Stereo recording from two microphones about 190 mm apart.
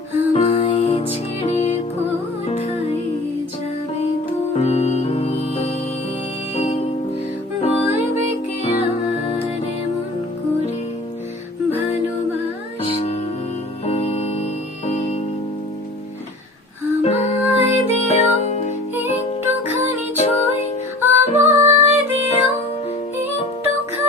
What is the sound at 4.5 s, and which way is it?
Music, 35° left (ahead or behind).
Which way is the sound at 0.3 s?
30° left (ahead or behind).